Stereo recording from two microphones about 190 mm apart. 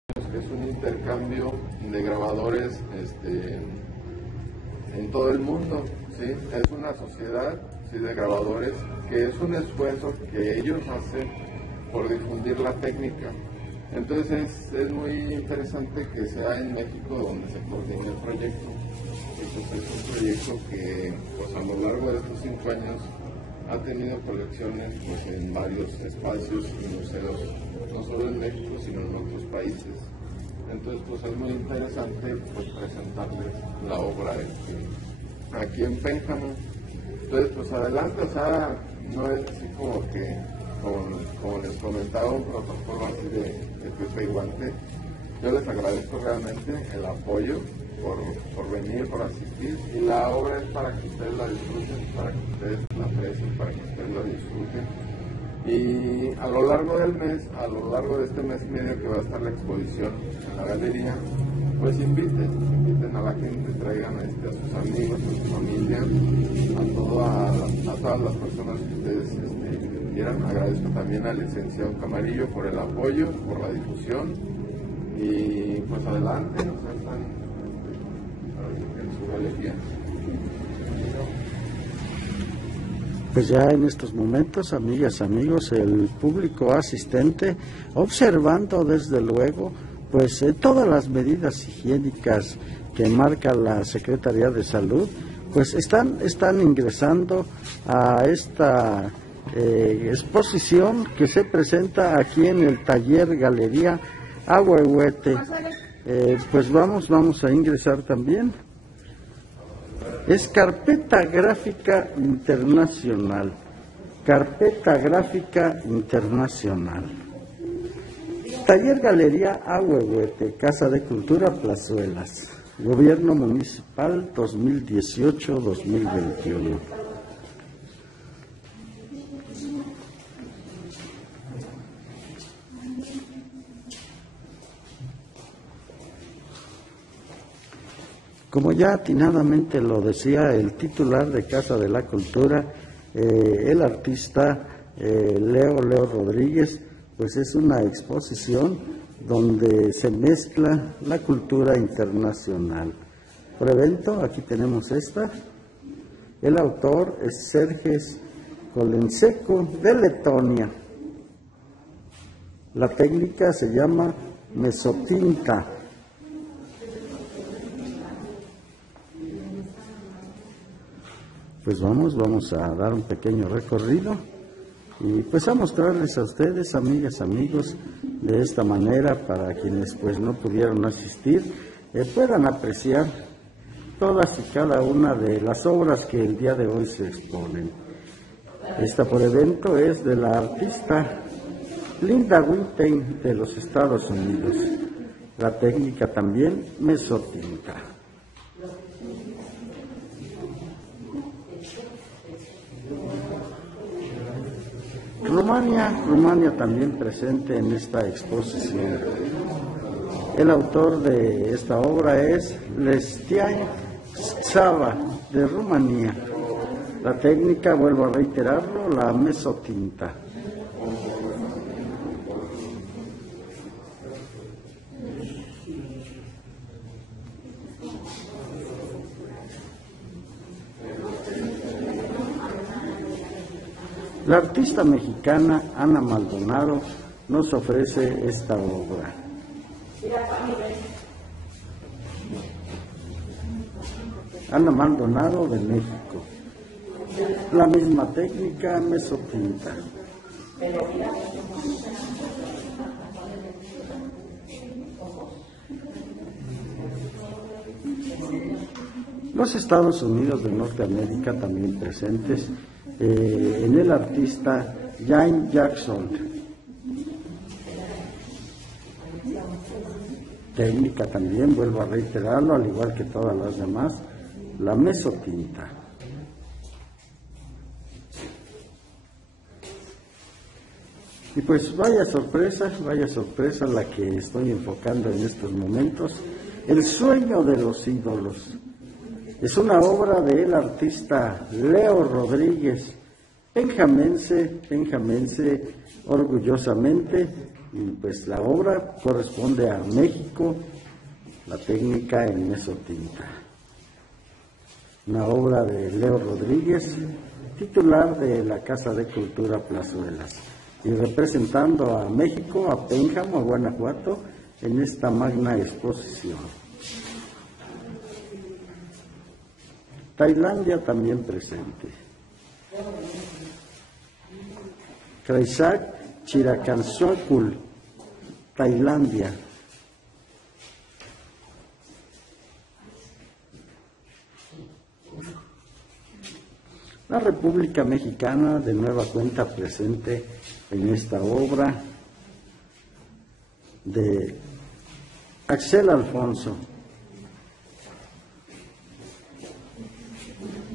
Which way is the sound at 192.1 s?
10° right (ahead or behind).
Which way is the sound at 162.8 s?
15° left (ahead or behind).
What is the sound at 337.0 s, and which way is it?
A man's voice, 5° right (ahead or behind).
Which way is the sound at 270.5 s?
10° right (ahead or behind).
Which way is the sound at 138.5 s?
Centre (ahead or behind).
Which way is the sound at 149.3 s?
Centre (ahead or behind).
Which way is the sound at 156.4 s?
Centre (ahead or behind).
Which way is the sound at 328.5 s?
5° right (ahead or behind).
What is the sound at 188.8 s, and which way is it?
A man's voice, 10° right (ahead or behind).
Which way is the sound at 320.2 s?
10° right (ahead or behind).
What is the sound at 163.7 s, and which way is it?
A man's voice, 20° left (ahead or behind).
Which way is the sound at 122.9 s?
Centre (ahead or behind).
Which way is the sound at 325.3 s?
Centre (ahead or behind).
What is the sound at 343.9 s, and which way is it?
A man's voice, centre (ahead or behind).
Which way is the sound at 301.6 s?
5° right (ahead or behind).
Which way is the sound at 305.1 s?
10° right (ahead or behind).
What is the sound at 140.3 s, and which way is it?
A man's voice, centre (ahead or behind).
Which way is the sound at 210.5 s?
Centre (ahead or behind).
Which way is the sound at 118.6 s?
10° left (ahead or behind).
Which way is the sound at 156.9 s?
15° left (ahead or behind).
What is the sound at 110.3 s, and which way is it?
A man's voice, 5° right (ahead or behind).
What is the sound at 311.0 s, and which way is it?
A man's voice, 10° right (ahead or behind).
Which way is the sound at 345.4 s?
Centre (ahead or behind).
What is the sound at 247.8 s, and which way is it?
A man's voice, 10° right (ahead or behind).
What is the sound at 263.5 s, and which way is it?
A man's voice, 10° right (ahead or behind).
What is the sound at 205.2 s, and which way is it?
A man's voice, 10° right (ahead or behind).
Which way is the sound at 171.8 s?
20° right (ahead or behind).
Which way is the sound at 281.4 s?
10° right (ahead or behind).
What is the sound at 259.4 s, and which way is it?
A man's voice, 5° right (ahead or behind).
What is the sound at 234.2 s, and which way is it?
A man's voice, 5° right (ahead or behind).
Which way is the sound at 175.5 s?
20° right (ahead or behind).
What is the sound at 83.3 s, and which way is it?
Speech, centre (ahead or behind).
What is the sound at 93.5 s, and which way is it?
A man's voice, centre (ahead or behind).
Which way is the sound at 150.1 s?
10° left (ahead or behind).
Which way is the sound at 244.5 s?
5° right (ahead or behind).